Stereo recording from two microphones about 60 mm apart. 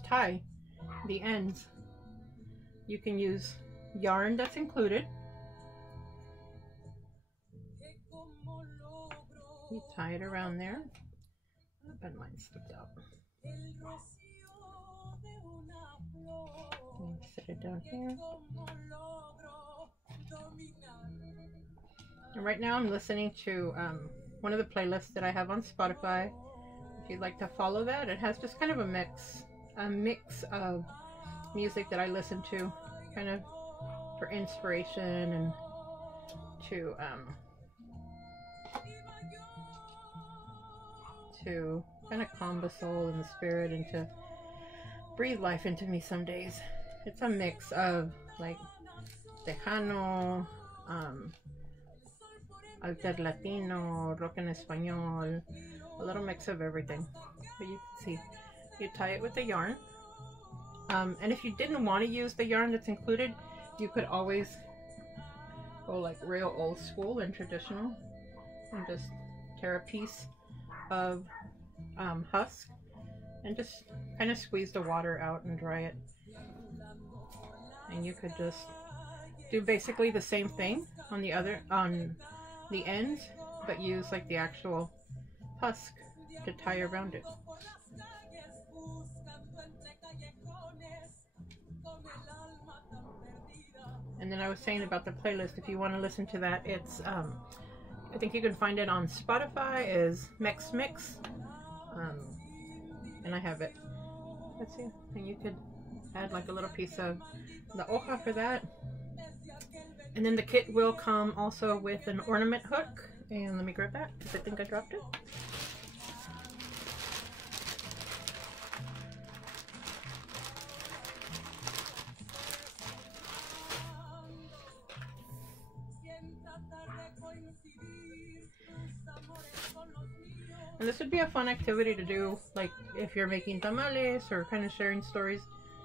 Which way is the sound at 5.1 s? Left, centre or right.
Right.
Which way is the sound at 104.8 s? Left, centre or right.
Right.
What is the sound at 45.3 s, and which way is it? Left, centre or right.
Speech, right.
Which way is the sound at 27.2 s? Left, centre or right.
Right.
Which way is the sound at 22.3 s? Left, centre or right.
Right.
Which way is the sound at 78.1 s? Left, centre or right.
Right.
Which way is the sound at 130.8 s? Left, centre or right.
Right.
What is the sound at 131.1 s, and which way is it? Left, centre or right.
Speech, right.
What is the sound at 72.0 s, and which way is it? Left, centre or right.
A woman's voice, right.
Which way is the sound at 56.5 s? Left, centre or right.
Right.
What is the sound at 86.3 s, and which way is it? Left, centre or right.
A woman's voice, right.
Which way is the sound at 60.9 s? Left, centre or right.
Right.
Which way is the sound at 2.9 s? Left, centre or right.
Right.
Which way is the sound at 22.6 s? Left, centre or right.
Right.